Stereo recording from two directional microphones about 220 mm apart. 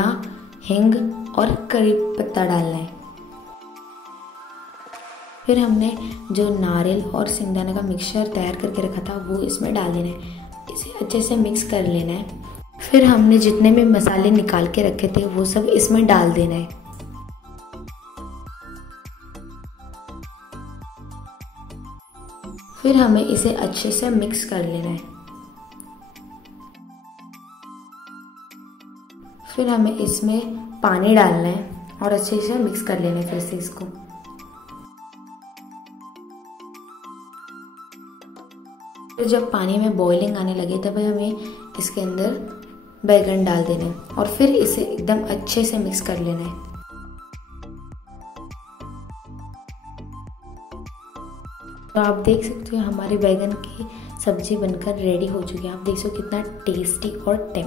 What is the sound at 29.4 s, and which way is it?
A woman's voice, 20° left (ahead or behind).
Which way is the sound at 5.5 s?
30° left (ahead or behind).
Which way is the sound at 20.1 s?
Centre (ahead or behind).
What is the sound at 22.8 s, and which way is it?
A woman's voice, 25° left (ahead or behind).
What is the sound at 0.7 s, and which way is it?
A woman's voice, 30° left (ahead or behind).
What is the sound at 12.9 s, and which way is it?
A woman's voice, 35° left (ahead or behind).